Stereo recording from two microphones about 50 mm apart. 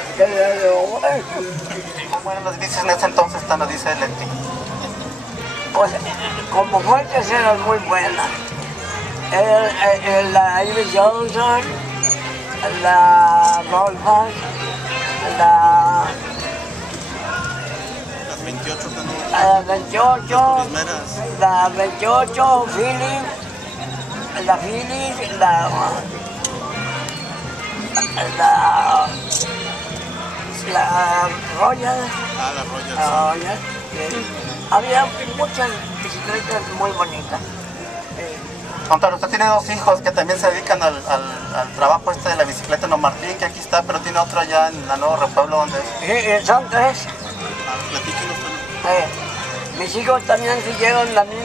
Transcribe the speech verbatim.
Bueno, nos dices en ese entonces, nos dice Leti. Pues, como fuentes eran muy buenas. El, el, la Ivy Johnson, la Rolfas, la... Las veintiocho también. Las veintiocho, las veintiocho, Philip, la Philip, la... La... La Royal. Ah, la Royal. La Royal, sí. Había muchas bicicletas muy bonitas. Sí. Contaro, usted tiene dos hijos que también se dedican al, al, al trabajo este de la bicicleta en Don Martín, que aquí está, pero tiene otro allá en la Nuevo Repueblo, ¿dónde es? Sí, son tres. Ah, platíquenos. Sí. Mis hijos también siguieron la misma.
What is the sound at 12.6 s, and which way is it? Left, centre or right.
A man's voice, centre.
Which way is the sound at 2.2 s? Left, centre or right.
Centre.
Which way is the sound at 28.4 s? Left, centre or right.
Centre.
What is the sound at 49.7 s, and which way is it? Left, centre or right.
A man's voice, centre.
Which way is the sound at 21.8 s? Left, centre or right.
Centre.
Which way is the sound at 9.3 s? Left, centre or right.
Centre.